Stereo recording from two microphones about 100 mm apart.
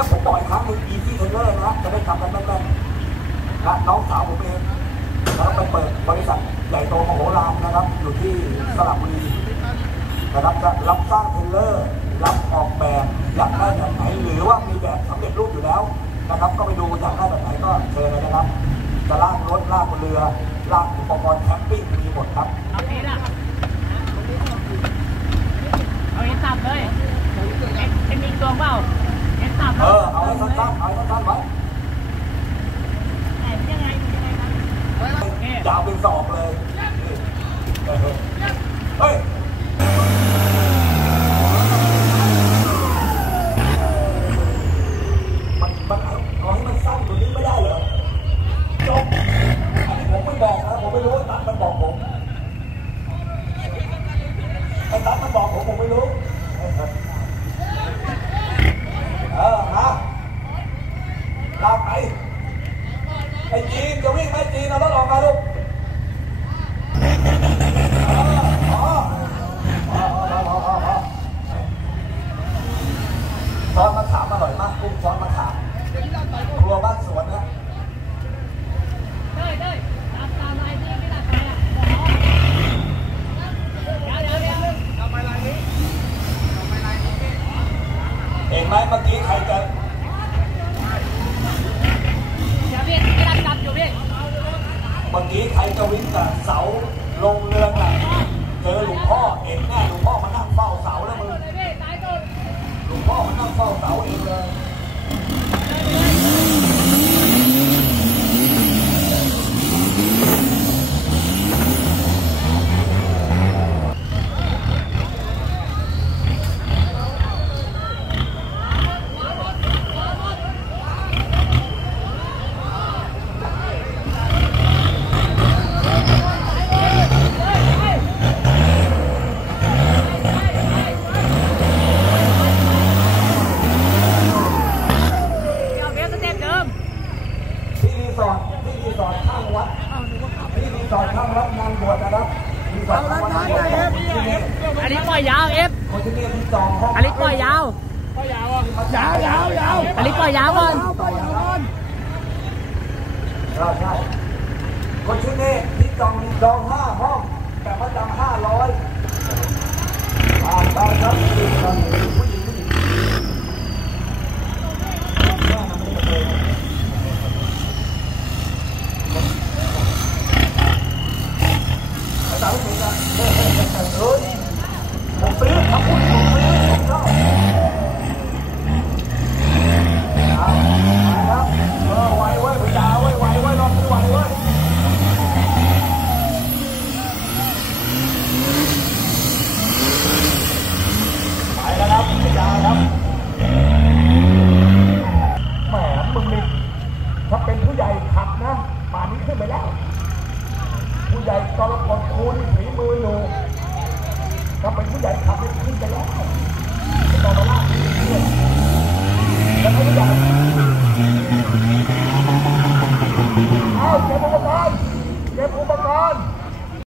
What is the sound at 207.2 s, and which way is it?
Vehicle, 15° right (ahead or behind).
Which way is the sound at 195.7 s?
5° right (ahead or behind).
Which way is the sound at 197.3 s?
10° left (ahead or behind).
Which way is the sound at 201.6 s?
10° left (ahead or behind).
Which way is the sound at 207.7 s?
5° right (ahead or behind).